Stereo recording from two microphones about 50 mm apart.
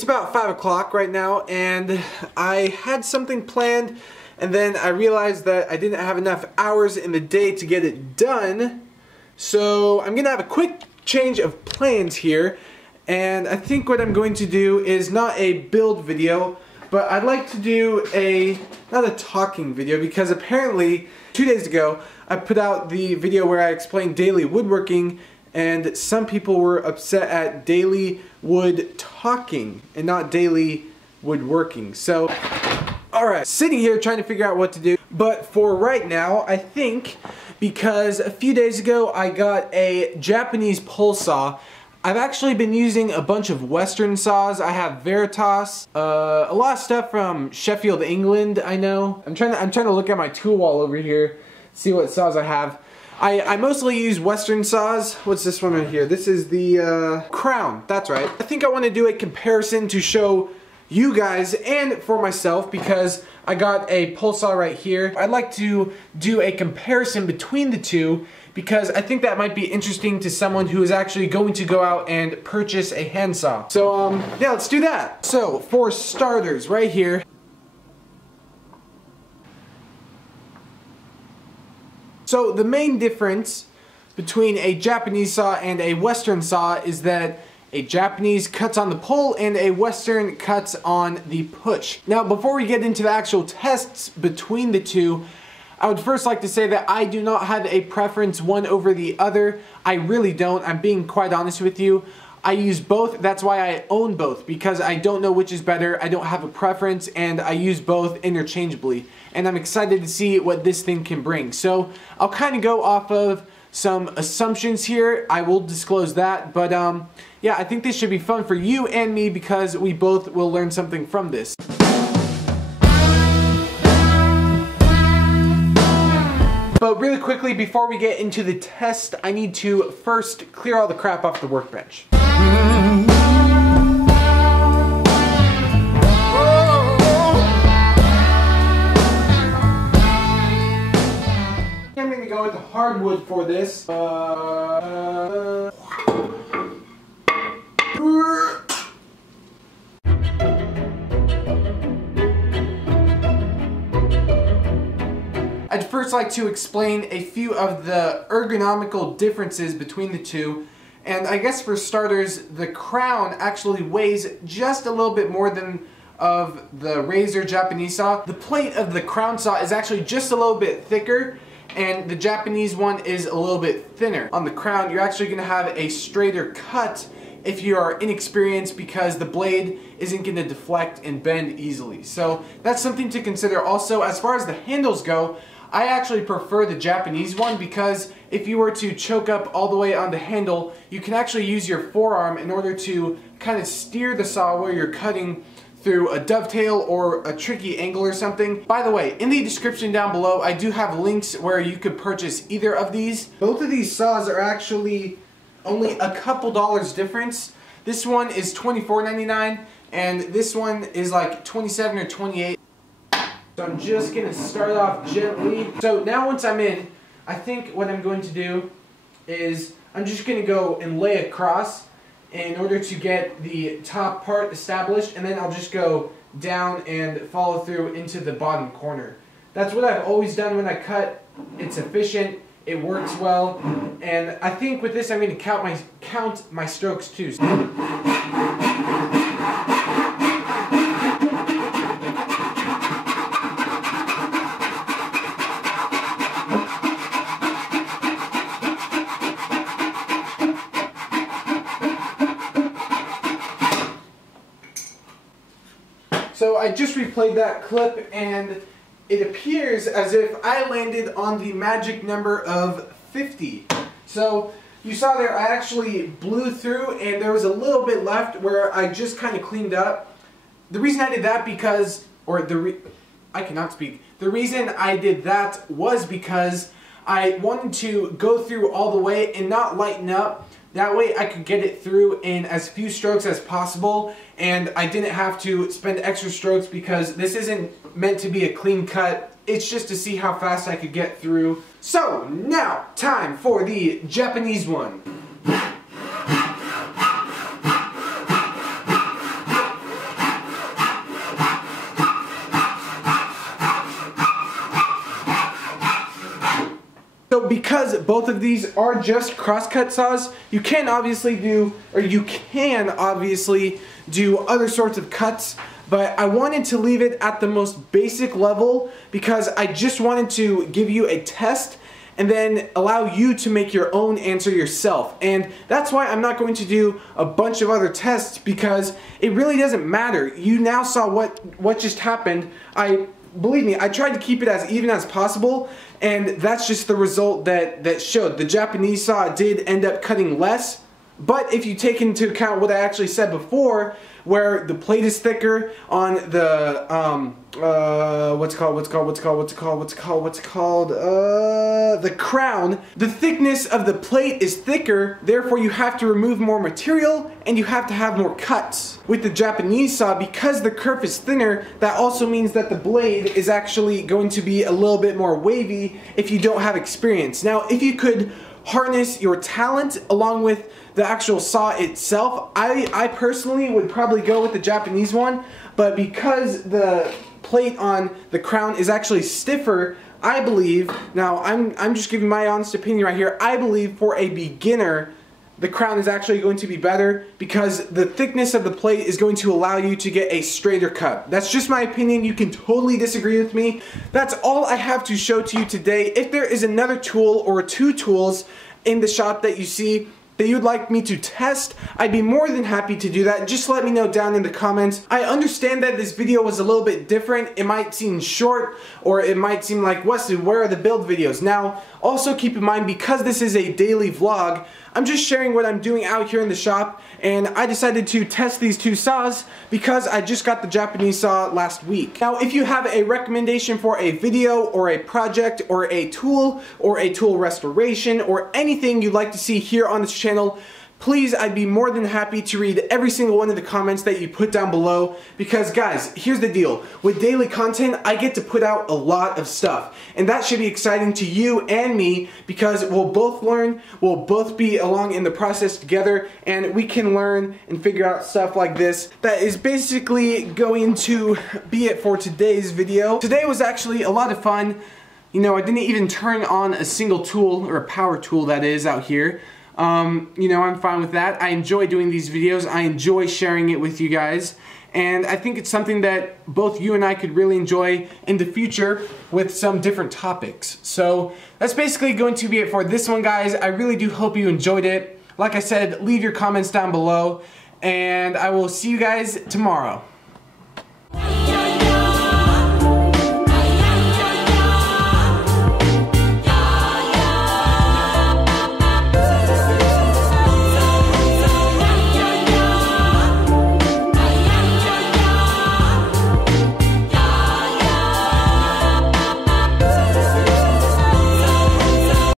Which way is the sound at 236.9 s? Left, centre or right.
Centre.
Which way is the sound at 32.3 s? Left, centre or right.
Left.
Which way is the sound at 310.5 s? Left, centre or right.
Centre.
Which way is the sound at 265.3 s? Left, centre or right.
Left.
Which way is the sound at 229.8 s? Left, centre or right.
Centre.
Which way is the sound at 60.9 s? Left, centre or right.
Centre.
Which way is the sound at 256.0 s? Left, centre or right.
Left.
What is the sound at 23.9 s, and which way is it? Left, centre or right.
Speech, centre.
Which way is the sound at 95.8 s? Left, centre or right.
Centre.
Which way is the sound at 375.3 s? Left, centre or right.
Centre.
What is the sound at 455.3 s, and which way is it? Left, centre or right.
Speech, centre.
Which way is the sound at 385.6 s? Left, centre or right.
Right.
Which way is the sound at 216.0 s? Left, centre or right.
Centre.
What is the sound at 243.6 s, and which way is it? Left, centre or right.
Rub, centre.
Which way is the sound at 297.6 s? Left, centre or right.
Centre.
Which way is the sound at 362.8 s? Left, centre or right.
Centre.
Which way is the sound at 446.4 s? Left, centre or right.
Right.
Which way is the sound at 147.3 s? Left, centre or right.
Centre.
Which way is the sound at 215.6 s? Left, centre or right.
Centre.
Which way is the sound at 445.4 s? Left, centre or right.
Centre.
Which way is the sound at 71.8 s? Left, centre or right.
Centre.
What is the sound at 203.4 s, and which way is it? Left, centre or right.
Speech, centre.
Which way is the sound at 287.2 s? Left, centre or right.
Centre.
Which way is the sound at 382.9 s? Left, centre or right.
Centre.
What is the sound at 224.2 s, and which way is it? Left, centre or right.
Speech, centre.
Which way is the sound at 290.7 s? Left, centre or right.
Centre.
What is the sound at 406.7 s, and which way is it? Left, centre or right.
Speech, centre.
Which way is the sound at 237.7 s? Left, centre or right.
Centre.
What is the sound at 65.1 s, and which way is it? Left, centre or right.
Speech, centre.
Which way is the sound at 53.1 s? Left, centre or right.
Centre.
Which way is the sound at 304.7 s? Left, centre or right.
Centre.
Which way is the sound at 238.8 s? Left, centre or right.
Centre.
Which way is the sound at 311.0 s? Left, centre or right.
Centre.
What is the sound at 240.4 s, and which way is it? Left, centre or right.
Sawing, centre.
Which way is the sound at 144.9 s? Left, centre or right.
Centre.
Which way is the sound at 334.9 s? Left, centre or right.
Centre.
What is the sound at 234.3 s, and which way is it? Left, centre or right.
Speech, centre.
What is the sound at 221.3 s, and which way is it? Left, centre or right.
Speech, centre.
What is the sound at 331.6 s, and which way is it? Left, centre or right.
Speech, right.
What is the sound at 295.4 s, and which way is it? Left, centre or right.
Wood, centre.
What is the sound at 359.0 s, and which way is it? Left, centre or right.
Speech, centre.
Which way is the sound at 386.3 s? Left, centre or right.
Centre.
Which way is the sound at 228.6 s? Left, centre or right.
Centre.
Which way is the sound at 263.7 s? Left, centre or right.
Left.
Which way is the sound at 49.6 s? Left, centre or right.
Left.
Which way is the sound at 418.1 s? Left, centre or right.
Right.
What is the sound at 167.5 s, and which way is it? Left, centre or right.
Speech, centre.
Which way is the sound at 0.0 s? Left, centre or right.
Centre.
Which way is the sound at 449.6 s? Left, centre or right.
Centre.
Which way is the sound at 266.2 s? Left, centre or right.
Centre.